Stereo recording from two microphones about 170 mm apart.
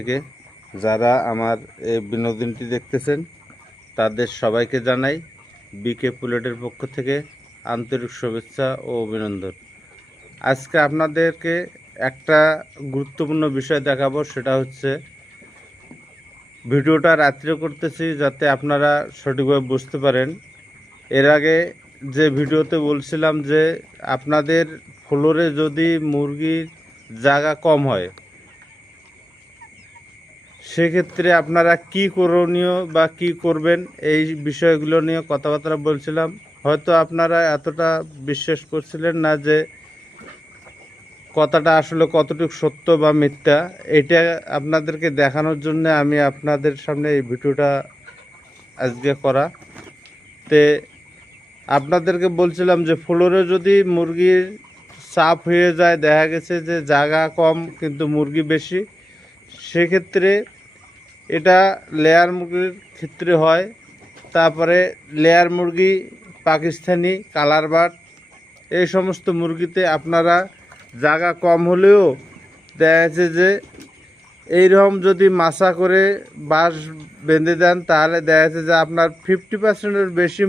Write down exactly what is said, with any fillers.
থেকে যারা আমার এই বিনোদনটি দেখতেছেন তাদের সবাইকে জানাই বিকে পুলেটের পক্ষ থেকে আন্তরিক শুভেচ্ছা ও অভিনন্দন। আজকে আপনাদেরকে একটা গুরুত্বপূর্ণ বিষয় দেখাবো, সেটা হচ্ছে ভিডিওটা রাত্রে করতেছি যাতে আপনারা সঠিকভাবে বুঝতে পারেন। এর আগে যে ভিডিওতে বলছিলাম যে আপনাদের ফ্লোরে যদি মুরগির জায়গা কম হয় সেক্ষেত্রে আপনারা কি করণীয় বা কি করবেন এই বিষয়গুলো নিয়ে কথাবার্তা বলছিলাম। হয়তো আপনারা এতটা বিশ্বাস করছিলেন না যে কথাটা আসলে কতটুকু সত্য বা মিথ্যা। এটা আপনাদেরকে দেখানোর জন্য আমি আপনাদের সামনে এই ভিডিওটা আজকে করা। তে আপনাদেরকে বলছিলাম যে ফ্লোরে যদি মুরগির চাপ হয়ে যায়, দেখা গেছে যে জায়গা কম কিন্তু মুরগি বেশি, সেক্ষেত্রে এটা লেয়ার মুরগির ক্ষেত্রে হয়। তারপরে লেয়ার মুরগি, পাকিস্তানি, কালার বার্ড, এই সমস্ত মুরগিতে আপনারা জায়গা কম হলেও দেখা যাচ্ছে যে এইরকম যদি মাছা করে বাঁশ বেঁধে দেন তাহলে দেখা যাচ্ছে যে আপনার ফিফটি পার্সেন্টের বেশি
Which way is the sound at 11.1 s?
20° left (ahead or behind).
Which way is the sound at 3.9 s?
20° left (ahead or behind).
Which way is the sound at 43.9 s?
20° left (ahead or behind).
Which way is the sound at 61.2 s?
10° left (ahead or behind).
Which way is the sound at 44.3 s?
5° left (ahead or behind).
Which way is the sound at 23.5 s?
20° left (ahead or behind).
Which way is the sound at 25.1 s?
15° left (ahead or behind).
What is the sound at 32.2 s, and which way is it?
Mantra, 10° left (ahead or behind).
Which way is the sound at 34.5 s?
5° left (ahead or behind).